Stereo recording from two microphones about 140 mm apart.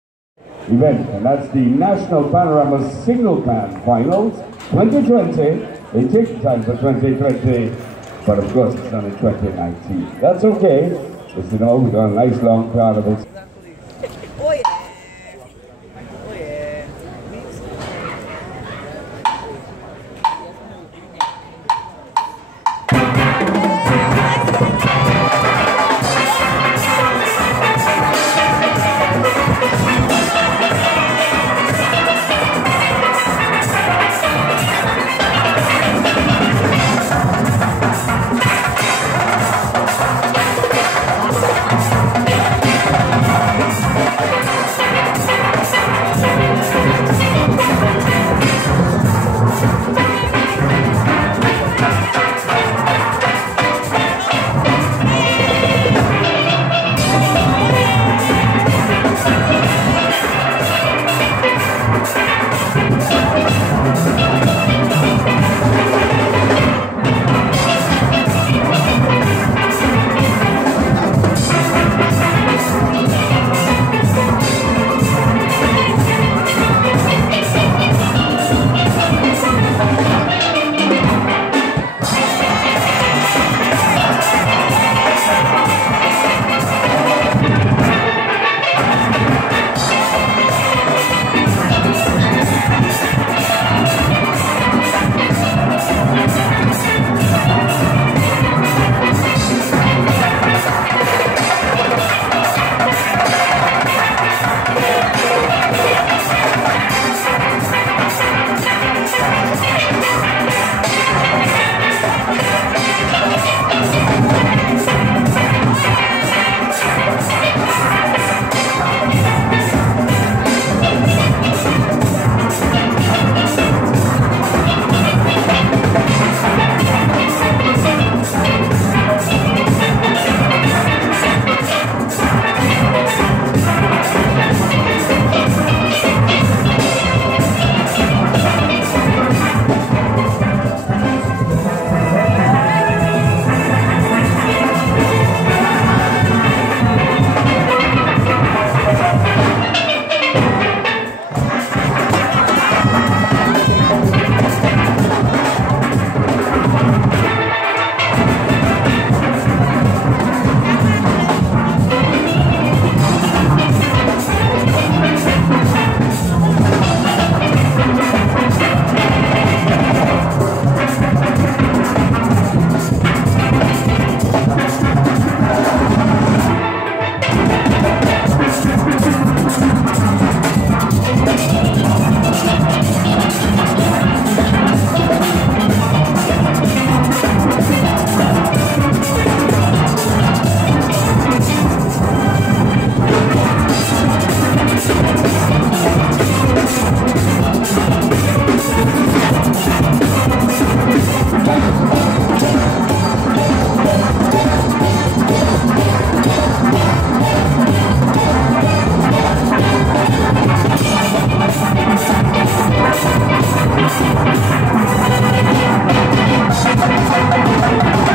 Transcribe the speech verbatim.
event, and that's the National Panorama Single Pan Finals twenty twenty. They take time for twenty twenty, but of course it's done in twenty nineteen. That's okay, because you know we've got a nice long carnival. Oh yeah. Oh yeah.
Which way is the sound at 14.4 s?
75° left (ahead or behind).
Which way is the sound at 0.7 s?
30° right (ahead or behind).